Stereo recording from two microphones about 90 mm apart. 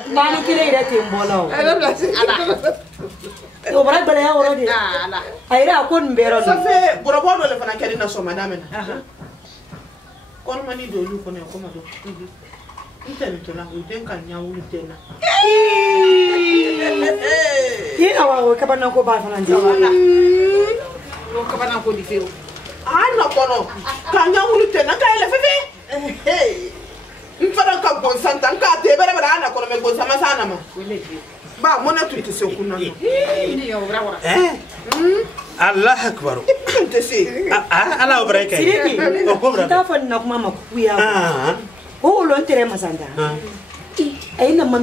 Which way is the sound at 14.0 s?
10° left (ahead or behind).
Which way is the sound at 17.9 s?
15° right (ahead or behind).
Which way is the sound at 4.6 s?
10° left (ahead or behind).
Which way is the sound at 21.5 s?
10° left (ahead or behind).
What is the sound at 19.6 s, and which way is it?
Speech, 20° left (ahead or behind).